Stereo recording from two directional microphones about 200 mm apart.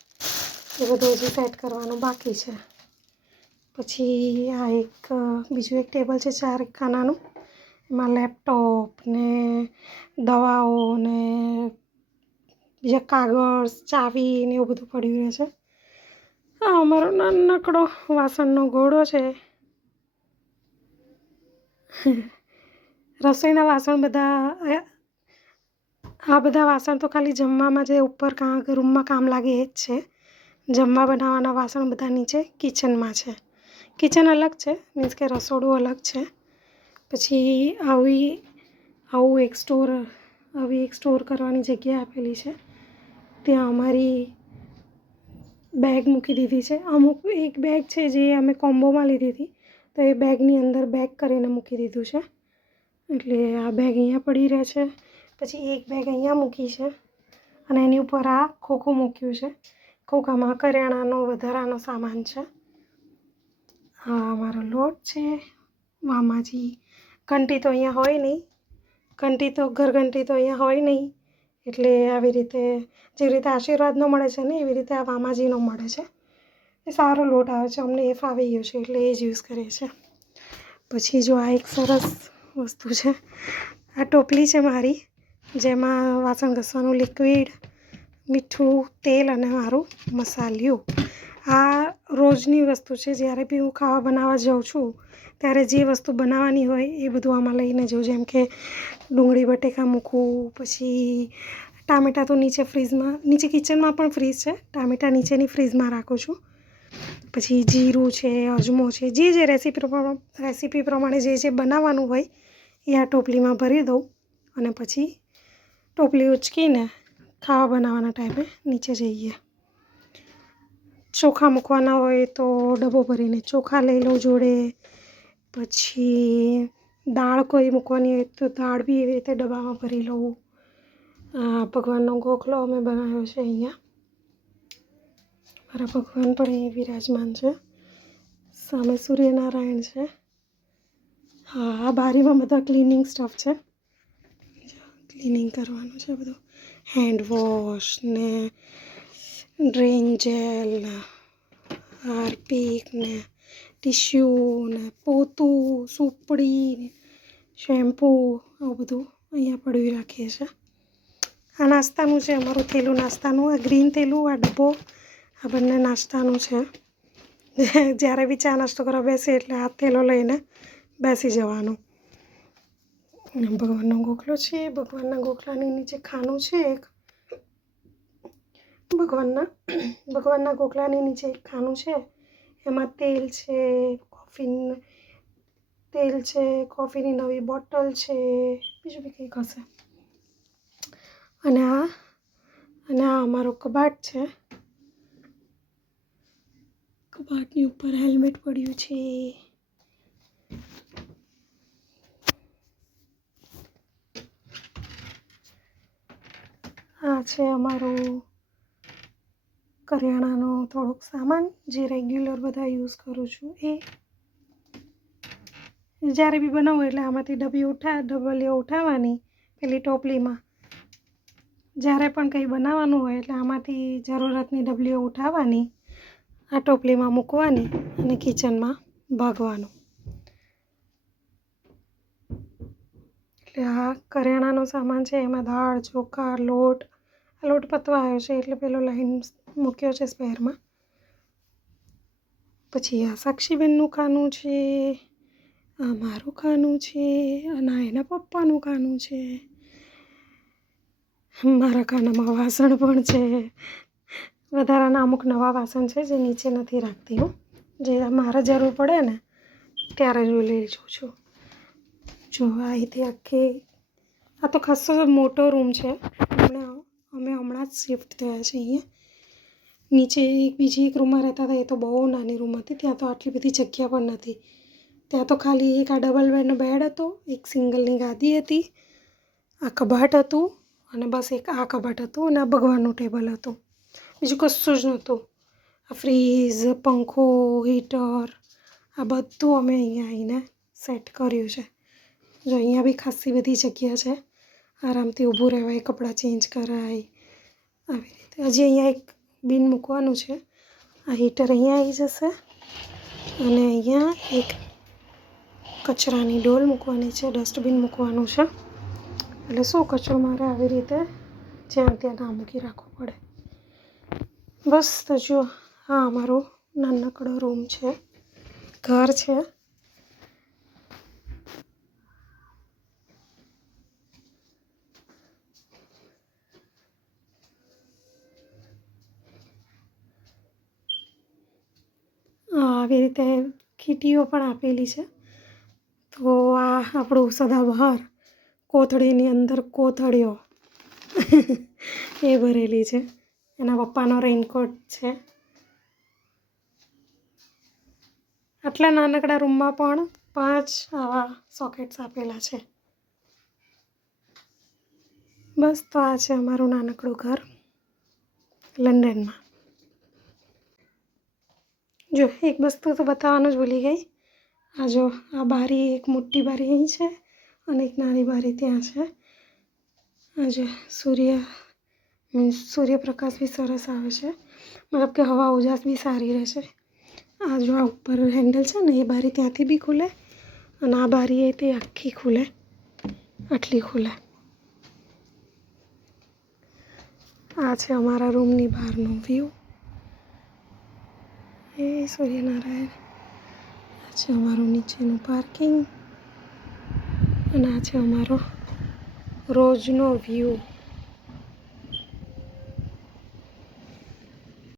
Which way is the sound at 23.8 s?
10° left (ahead or behind).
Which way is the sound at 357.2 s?
5° left (ahead or behind).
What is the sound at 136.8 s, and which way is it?
Speech, 10° right (ahead or behind).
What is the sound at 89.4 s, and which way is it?
Speech, 10° left (ahead or behind).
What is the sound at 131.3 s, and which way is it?
Speech, centre (ahead or behind).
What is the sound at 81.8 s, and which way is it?
Speech, centre (ahead or behind).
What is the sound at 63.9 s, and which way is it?
Speech, 5° right (ahead or behind).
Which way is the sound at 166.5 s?
25° left (ahead or behind).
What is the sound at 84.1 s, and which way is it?
Speech, 10° left (ahead or behind).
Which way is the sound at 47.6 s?
10° left (ahead or behind).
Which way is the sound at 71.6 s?
5° left (ahead or behind).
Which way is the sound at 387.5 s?
15° right (ahead or behind).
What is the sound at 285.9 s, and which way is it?
Speech, centre (ahead or behind).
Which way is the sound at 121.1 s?
5° left (ahead or behind).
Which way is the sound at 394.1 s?
25° left (ahead or behind).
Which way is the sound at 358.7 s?
5° left (ahead or behind).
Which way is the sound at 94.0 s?
10° left (ahead or behind).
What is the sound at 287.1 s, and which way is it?
Speech, 15° left (ahead or behind).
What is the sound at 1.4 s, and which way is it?
Speech, 15° right (ahead or behind).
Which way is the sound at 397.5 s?
Centre (ahead or behind).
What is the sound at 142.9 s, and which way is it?
Speech, 20° left (ahead or behind).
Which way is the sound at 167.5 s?
5° left (ahead or behind).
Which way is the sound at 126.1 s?
10° right (ahead or behind).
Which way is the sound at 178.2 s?
15° right (ahead or behind).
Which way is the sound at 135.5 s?
10° right (ahead or behind).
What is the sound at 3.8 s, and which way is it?
A woman's voice, 5° right (ahead or behind).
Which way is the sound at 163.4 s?
40° left (ahead or behind).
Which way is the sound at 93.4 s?
45° left (ahead or behind).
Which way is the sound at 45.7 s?
10° left (ahead or behind).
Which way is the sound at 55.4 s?
15° right (ahead or behind).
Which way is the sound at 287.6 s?
Centre (ahead or behind).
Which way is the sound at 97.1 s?
10° left (ahead or behind).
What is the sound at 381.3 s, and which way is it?
Speech, 5° right (ahead or behind).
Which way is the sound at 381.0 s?
5° left (ahead or behind).